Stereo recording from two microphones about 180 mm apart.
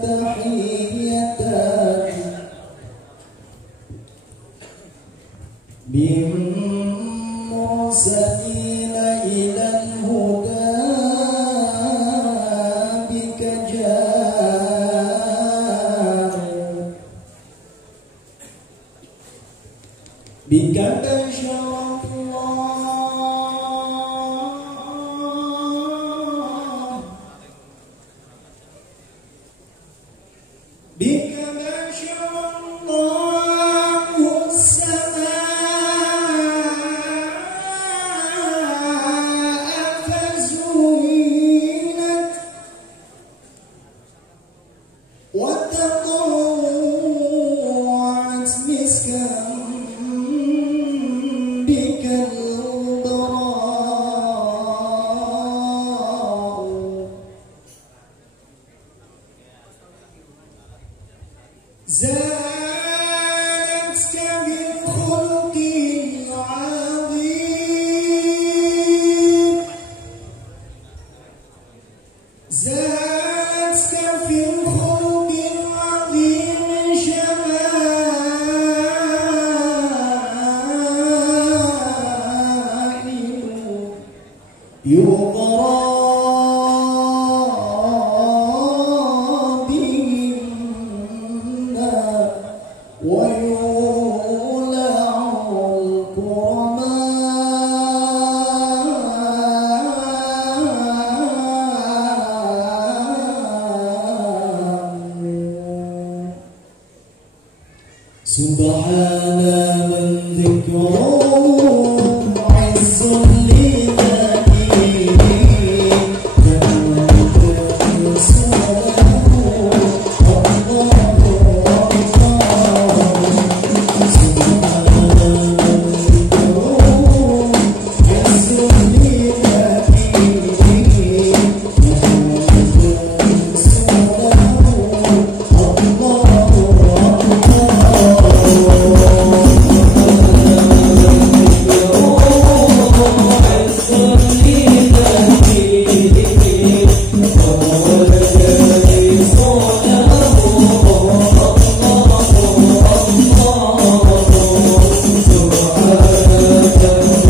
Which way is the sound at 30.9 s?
50° left (ahead or behind).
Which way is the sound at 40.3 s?
50° left (ahead or behind).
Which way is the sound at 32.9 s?
50° left (ahead or behind).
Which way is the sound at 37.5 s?
50° left (ahead or behind).